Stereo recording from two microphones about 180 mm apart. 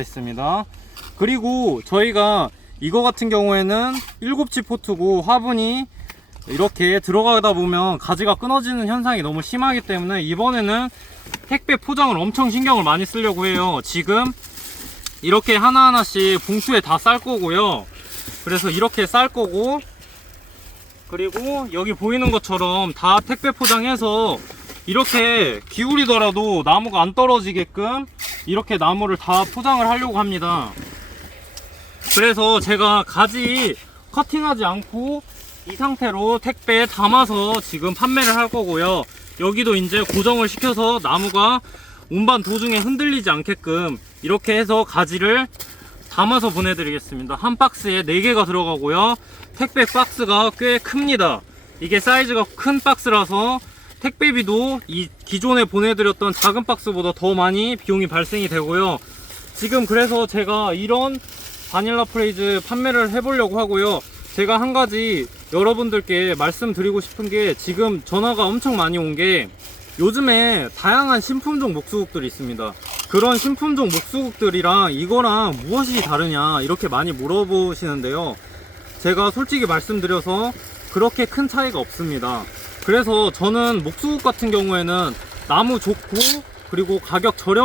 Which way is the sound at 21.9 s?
Centre (ahead or behind).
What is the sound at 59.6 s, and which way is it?
Speech, 15° right (ahead or behind).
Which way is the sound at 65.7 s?
10° right (ahead or behind).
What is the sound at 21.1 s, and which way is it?
Speech, 5° right (ahead or behind).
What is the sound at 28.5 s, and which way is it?
Speech, centre (ahead or behind).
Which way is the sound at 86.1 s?
30° right (ahead or behind).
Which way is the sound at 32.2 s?
5° left (ahead or behind).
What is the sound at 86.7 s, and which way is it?
Speech, 10° right (ahead or behind).